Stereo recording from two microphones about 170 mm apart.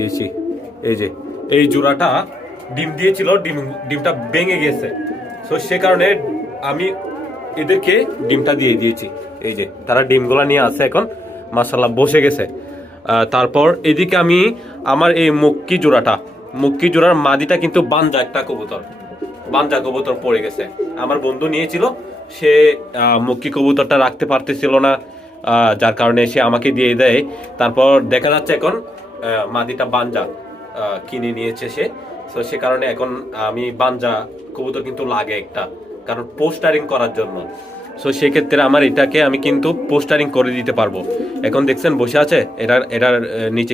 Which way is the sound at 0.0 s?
20° left (ahead or behind).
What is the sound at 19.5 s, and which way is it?
Speech, 5° left (ahead or behind).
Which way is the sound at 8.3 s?
20° left (ahead or behind).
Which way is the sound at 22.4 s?
Centre (ahead or behind).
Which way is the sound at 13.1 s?
Centre (ahead or behind).